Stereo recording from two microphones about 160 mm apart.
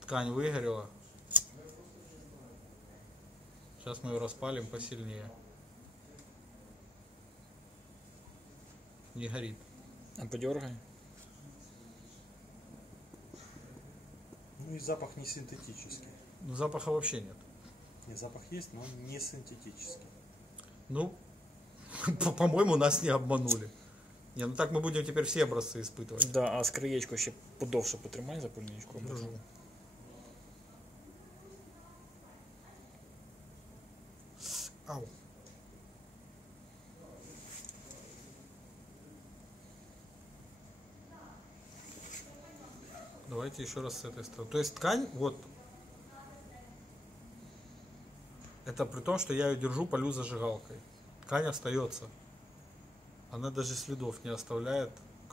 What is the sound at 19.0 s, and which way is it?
Speech, 70° left (ahead or behind).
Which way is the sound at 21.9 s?
5° right (ahead or behind).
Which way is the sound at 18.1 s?
70° left (ahead or behind).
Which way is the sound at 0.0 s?
5° right (ahead or behind).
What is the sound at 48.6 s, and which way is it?
Speech, 5° right (ahead or behind).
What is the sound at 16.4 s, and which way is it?
Speech, 5° right (ahead or behind).